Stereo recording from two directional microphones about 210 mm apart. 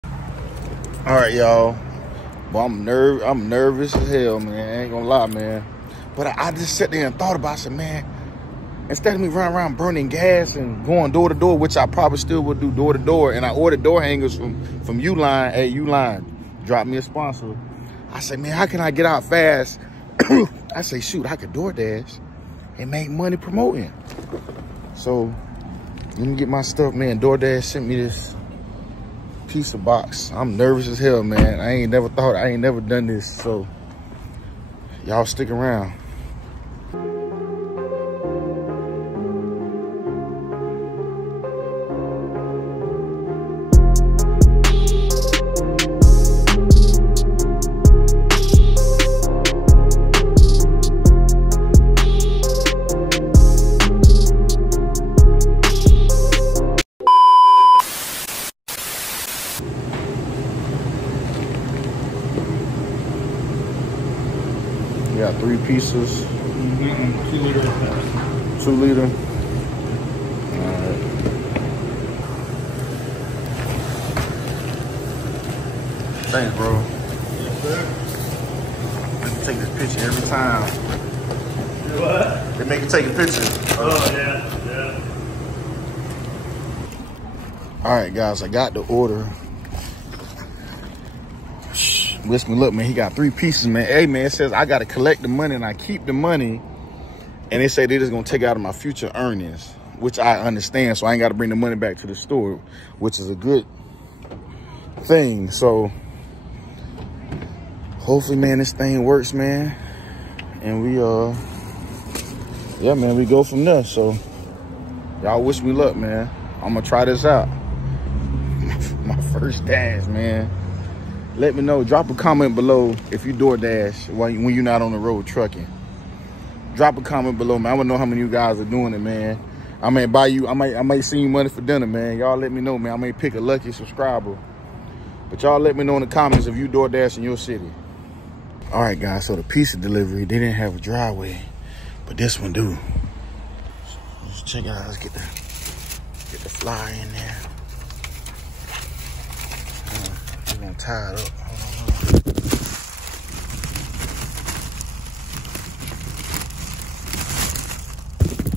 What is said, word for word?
All right, y'all. Well, I'm nerv I'm nervous as hell, man. I ain't gonna lie, man. But I, I just sat there and thought about it. I said, man, instead of me running around burning gas and going door to door, which I probably still would do door to door, and I ordered door hangers from from Uline. Hey, Uline, drop me a sponsor. I said, man, how can I get out fast? I say, shoot, I could DoorDash and make money promoting. So let me get my stuff, man. DoorDash sent me this pizza box. I'm nervous as hell, man. I ain't never thought, I ain't never done this. So y'all stick around. Got three pieces. Mm-hmm. Two liter. Two liter. All right. Thanks, bro. Yes, sir. They take this picture every time. What? They make you take a picture. Oh yeah, yeah. All right, guys. I got the order. Wish me luck, man. He got three pieces, man. Hey, man, it says I got to collect the money and I keep the money. And they say they're just going to take it out of my future earnings, which I understand. So I ain't got to bring the money back to the store, which is a good thing. So hopefully, man, this thing works, man. And we, uh, yeah, man, we go from there. So y'all wish me luck, man. I'm going to try this out. My first dash, man. Let me know. Drop a comment below if you DoorDash when you're not on the road trucking. Drop a comment below, man. I want to know how many of you guys are doing it, man. I may buy you. I might. I might send you money for dinner, man. Y'all let me know, man. I may pick a lucky subscriber. But y'all let me know in the comments if you DoorDash in your city. All right, guys. So the pizza delivery, they didn't have a driveway, but this one do. So let's check it out. Let's get the get the flyer in there. Gonna tie it up. Hold on, hold on.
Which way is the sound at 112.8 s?
30° right (ahead or behind).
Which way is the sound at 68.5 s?
10° left (ahead or behind).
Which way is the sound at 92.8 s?
5° right (ahead or behind).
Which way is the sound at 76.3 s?
5° left (ahead or behind).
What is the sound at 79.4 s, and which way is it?
Speech, 5° left (ahead or behind).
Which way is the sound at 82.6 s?
5° left (ahead or behind).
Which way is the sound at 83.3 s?
35° left (ahead or behind).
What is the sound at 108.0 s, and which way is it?
Speech, 20° right (ahead or behind).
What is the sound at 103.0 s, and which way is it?
Speech, 15° right (ahead or behind).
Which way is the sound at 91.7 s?
10° right (ahead or behind).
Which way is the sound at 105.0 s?
15° right (ahead or behind).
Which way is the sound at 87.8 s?
5° right (ahead or behind).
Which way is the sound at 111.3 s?
50° right (ahead or behind).